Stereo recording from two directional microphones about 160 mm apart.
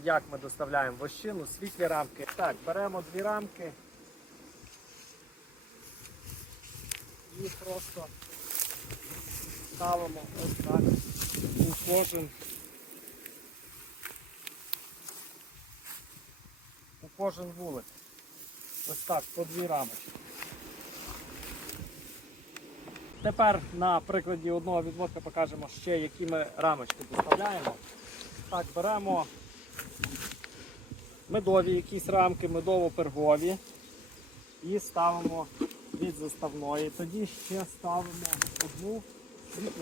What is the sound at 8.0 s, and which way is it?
Speech, centre (ahead or behind).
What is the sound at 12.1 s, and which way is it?
Speech, 90° right.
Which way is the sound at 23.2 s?
30° right (ahead or behind).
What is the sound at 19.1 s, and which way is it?
Speech, 25° right (ahead or behind).